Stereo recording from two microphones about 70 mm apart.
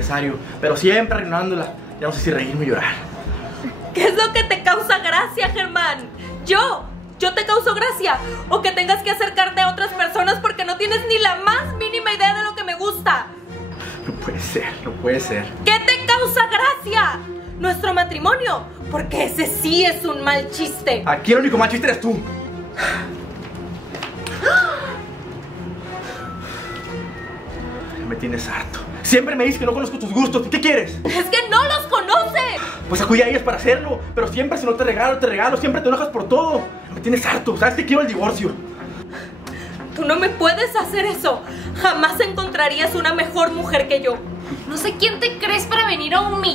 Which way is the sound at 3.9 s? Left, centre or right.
Centre.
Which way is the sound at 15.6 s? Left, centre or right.
Centre.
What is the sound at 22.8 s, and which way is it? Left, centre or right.
Speech, centre.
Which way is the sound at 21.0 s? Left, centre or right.
Centre.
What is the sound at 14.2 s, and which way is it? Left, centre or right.
Speech, centre.